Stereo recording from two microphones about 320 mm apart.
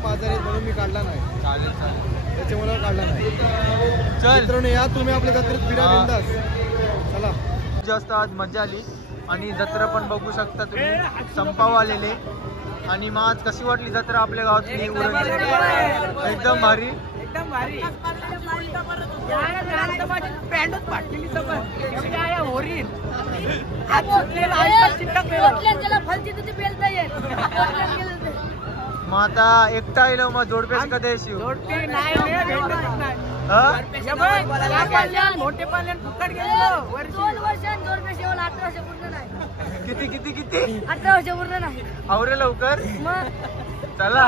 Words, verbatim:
बाजार आहेत म्हणून मी काढला नाही. चालेल चालेल त्याच्यामुळे काढला नाही. मित्रांनो या तुम्ही आपल्या जत्रेत फिरा बिंदास. चला जास्त आज मजा आली आणि जत्रा पण बघू शकता तुम्ही संपाव आलेले. आणि मग आज कशी वाटली जत्रा आपल्या गावात? एकदम भारी एकदम भारी. मग आता एकटा येलो मग जोडपेच कधी येशील? किती किती किती अठरा वर्ष पूर्ण नाही आवरे लवकर. चला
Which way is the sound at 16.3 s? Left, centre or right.
Centre.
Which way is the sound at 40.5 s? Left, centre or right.
Centre.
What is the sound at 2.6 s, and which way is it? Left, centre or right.
Speech, left.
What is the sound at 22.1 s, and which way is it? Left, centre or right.
Music, centre.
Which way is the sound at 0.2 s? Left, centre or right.
Centre.